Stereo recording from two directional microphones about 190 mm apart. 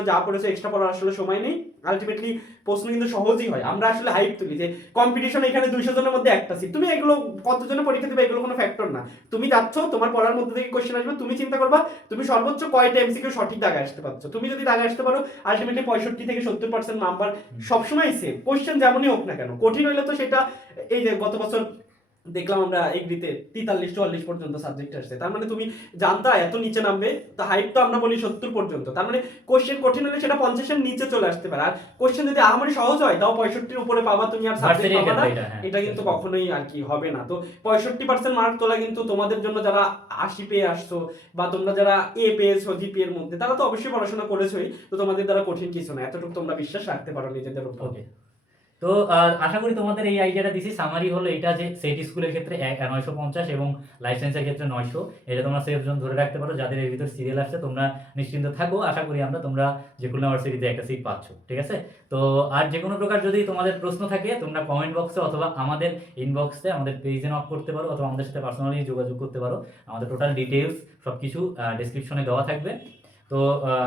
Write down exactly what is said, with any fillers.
যা পড়েছো এক্সট্রা পড়ার আসলে সময় নেই, আলটিমেটলি প্রশ্ন কিন্তু সহজই হয়। আমরা আসলে হাইপ তুলি যে কম্পিটিশন এখানে দুইশো জনের মধ্যে একটা সিট, তুমি এগুলো কতজনের পরীক্ষা দেবে এগুলো কোনো ফ্যাক্টর না। তুমি যাচ্ছ, তোমার পড়ার মধ্যে থেকে কোশ্চেন আসবে, তুমি চিন্তা করবা তুমি সর্বোচ্চ কয়টা এমসিকিউ সঠিক দাগে আসতে পারছো। তুমি যদি দাগে আসতে পারো আলটিমেটলি পঁয়ষট্টি থেকে সত্তর পার্সেন্ট নাম্বার সবসময় সেম, কোশ্চেন যেমনই হোক না কেন। কঠিন হইলে তো সেটা, এই যে গত বছর দেখলাম আমরা এগ্রিতে তেতাল্লিশ চুয়াল্লিশ পর্যন্ত সাবজেক্ট আসছে, তার মানে তুমি জানতা এত নিচে নামবে, তো হাইট তো আমরা বলি সত্তর পর্যন্ত, তার মানে কোশ্চেন কঠিন হলে সেটা পঞ্চাশের নিচে চলে আসতে পারে। আর কোশ্চেন যদি আহামরি সহজ হয় তাও পঁয়ষট্টির উপরে পাবা তুমি, আর সাবজেক্ট পাবা না, এটা কিন্তু কখনোই আর কি হবে না। তো পঁয়ষট্টি পার্সেন্ট মার্ক তোলা কিন্তু তোমাদের জন্য যারা আশি পেয়ে আসছো বা তোমরা যারা এ পেয়েছো জিপি এর মধ্যে, তারা তো অবশ্যই পড়াশোনা করেছোই, তো তোমাদের দ্বারা কঠিন কিছু না, এতটুকু তোমরা বিশ্বাস রাখতে পারো নিজেদের উপর। তো আশা করি তোমাদের এই আইডিয়াটা দিছি। সামারি হলো এটা যে সেট স্কুলের ক্ষেত্রে নয়শো পঞ্চাশ এবং লাইফ সায়েন্সের ক্ষেত্রে নয়শো, এটা তোমরা সেফ জোন ধরে রাখতে পারো। যাদের এর ভিতর সিরিয়াল আসছে তোমরা নিশ্চিন্ত থাকো, আশা করি আমরা তোমরা যে কোনো ইউনিভার্সিটিতে একটা সিট পাচ্ছ, ঠিক আছে। তো আর যে কোনো প্রকার যদি তোমাদের প্রশ্ন থাকে তোমরা কমেন্ট বক্সে অথবা আমাদের ইনবক্সে আমাদের পেজে নক করতে পারো, অথবা আমাদের সাথে পার্সোনালি যোগাযোগ করতে পারো। আমাদের টোটাল ডিটেলস সব কিছু ডেসক্রিপশনে দেওয়া থাকবে। তো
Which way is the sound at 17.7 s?
15° left (ahead or behind).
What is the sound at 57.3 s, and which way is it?
Speech, 10° right (ahead or behind).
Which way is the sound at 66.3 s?
10° right (ahead or behind).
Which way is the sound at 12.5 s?
15° left (ahead or behind).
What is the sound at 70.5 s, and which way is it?
Speech, 5° right (ahead or behind).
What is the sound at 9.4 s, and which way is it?
Speech, 15° left (ahead or behind).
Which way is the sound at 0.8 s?
15° left (ahead or behind).